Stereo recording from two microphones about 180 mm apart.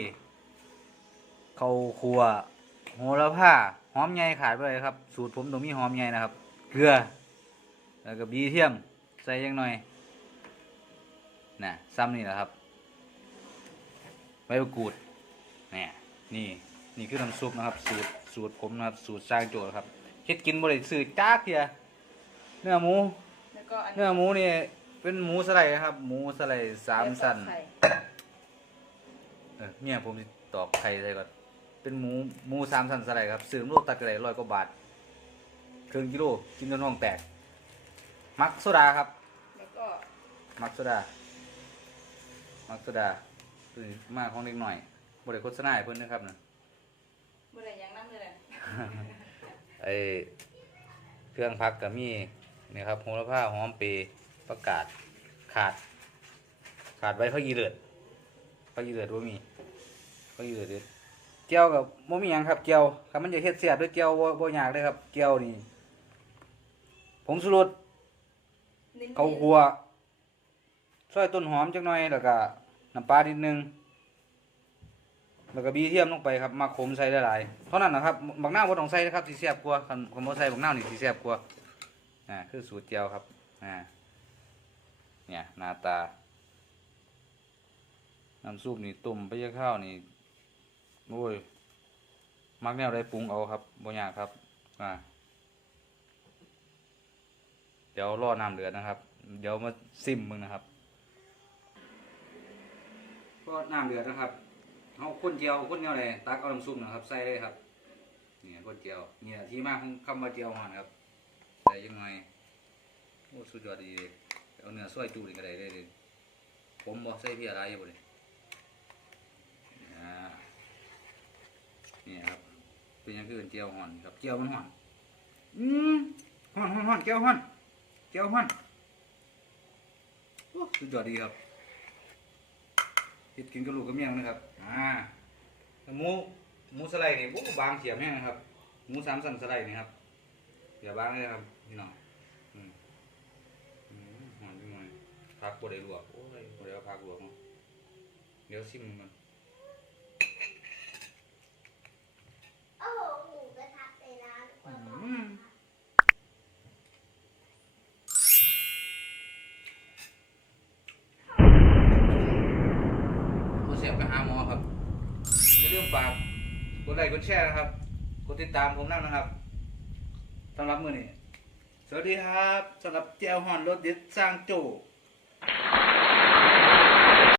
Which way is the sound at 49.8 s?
10° right (ahead or behind).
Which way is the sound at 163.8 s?
25° left (ahead or behind).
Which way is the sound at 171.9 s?
55° left (ahead or behind).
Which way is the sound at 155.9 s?
Centre (ahead or behind).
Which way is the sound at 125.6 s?
75° left (ahead or behind).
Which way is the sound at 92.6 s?
Centre (ahead or behind).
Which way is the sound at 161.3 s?
Centre (ahead or behind).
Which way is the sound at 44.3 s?
20° right (ahead or behind).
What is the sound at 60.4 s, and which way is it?
Speech, 5° right (ahead or behind).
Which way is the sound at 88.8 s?
Centre (ahead or behind).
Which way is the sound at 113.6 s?
60° left (ahead or behind).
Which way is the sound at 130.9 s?
80° left.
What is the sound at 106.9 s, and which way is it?
Speech, 25° left (ahead or behind).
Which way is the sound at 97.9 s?
5° right (ahead or behind).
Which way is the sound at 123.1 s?
85° left.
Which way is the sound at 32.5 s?
20° right (ahead or behind).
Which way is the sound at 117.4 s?
60° left (ahead or behind).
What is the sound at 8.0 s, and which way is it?
Speech, 5° left (ahead or behind).